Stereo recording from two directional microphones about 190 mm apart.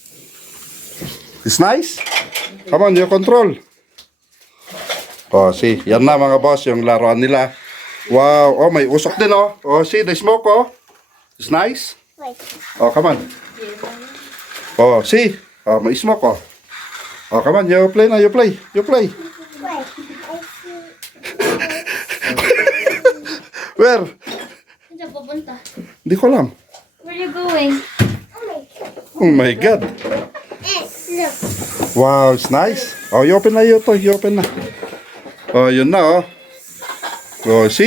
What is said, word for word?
It's nice? Come on, you control. Oh, see. Yan na mga boss, yung laruan nila. Wow. Oh, may usok din oh. Oh, see, the smoke oh. It's nice. Oh, come on. Oh, see. Oh, may smoke oh. Oh, come on, you play na, you play. You play. Where? Saan pupunta? Hindi ko alam. Where are you going? Oh my God. Wow, it's nice. Oh, you open na, you to. You open na. Oh, yun na, oh. Oh, see?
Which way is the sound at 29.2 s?
Centre (ahead or behind).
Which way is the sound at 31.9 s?
15° left (ahead or behind).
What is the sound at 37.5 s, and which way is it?
Speech, centre (ahead or behind).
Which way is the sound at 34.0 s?
Centre (ahead or behind).